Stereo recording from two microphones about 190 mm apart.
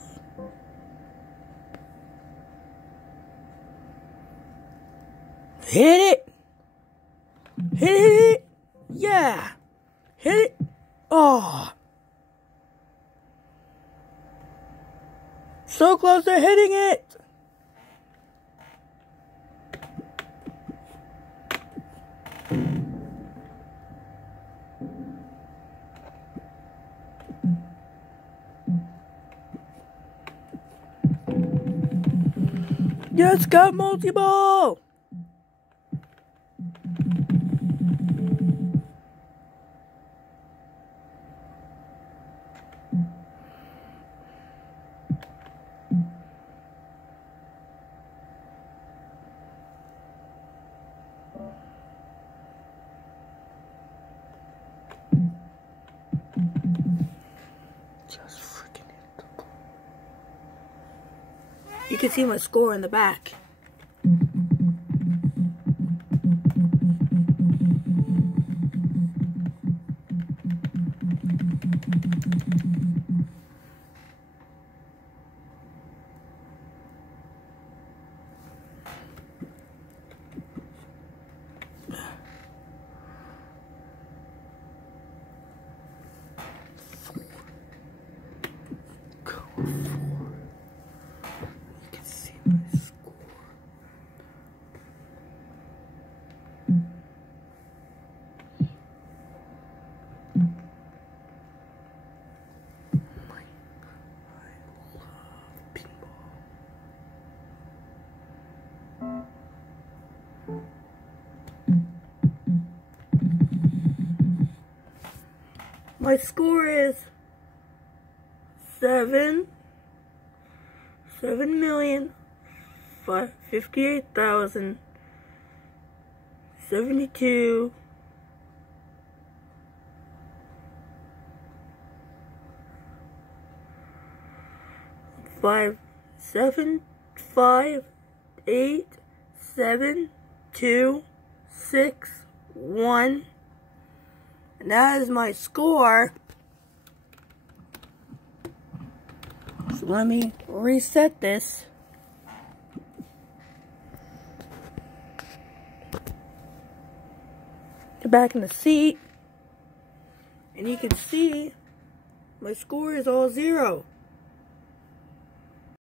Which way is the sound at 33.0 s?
Centre (ahead or behind).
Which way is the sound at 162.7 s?
15° left (ahead or behind).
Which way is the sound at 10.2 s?
Centre (ahead or behind).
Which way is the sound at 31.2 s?
10° left (ahead or behind).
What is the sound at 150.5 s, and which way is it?
A woman's voice, 10° right (ahead or behind).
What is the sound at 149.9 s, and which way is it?
Speech, 20° right (ahead or behind).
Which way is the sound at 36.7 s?
5° left (ahead or behind).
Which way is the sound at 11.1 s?
Centre (ahead or behind).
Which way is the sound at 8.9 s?
Centre (ahead or behind).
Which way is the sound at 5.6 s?
Centre (ahead or behind).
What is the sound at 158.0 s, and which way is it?
Speech, 10° left (ahead or behind).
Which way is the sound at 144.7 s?
15° left (ahead or behind).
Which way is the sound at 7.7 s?
Centre (ahead or behind).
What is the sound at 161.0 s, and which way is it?
Speech, 20° left (ahead or behind).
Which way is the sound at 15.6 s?
Centre (ahead or behind).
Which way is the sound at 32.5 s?
10° right (ahead or behind).